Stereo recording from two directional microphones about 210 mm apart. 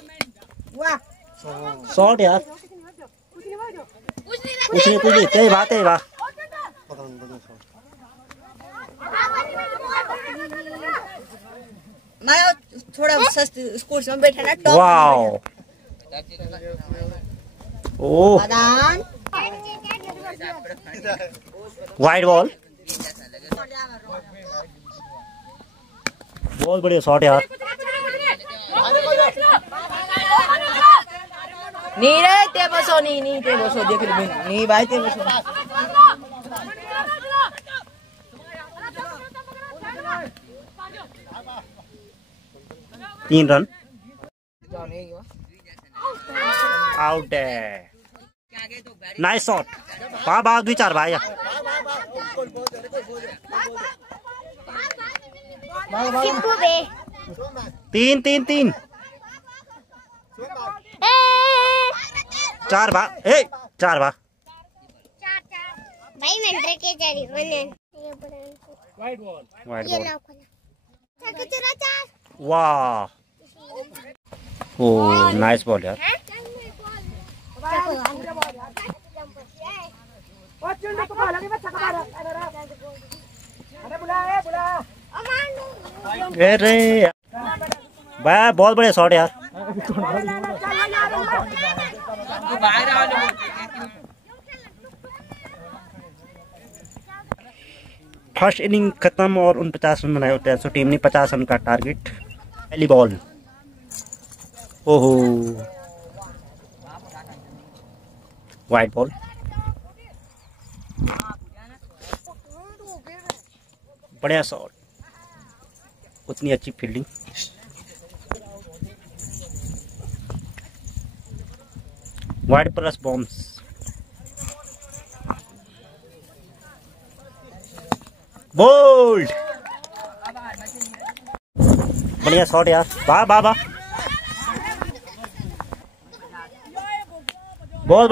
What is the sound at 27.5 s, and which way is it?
Sheep, 35° right (ahead or behind).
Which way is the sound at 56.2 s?
25° left (ahead or behind).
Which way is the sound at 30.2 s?
25° left (ahead or behind).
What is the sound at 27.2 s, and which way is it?
Speech, 10° left (ahead or behind).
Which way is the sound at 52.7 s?
45° left (ahead or behind).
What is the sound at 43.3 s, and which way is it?
Speech, 15° left (ahead or behind).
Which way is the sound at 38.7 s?
5° right (ahead or behind).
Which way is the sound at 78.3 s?
Centre (ahead or behind).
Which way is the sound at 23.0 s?
45° left (ahead or behind).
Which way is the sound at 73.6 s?
20° left (ahead or behind).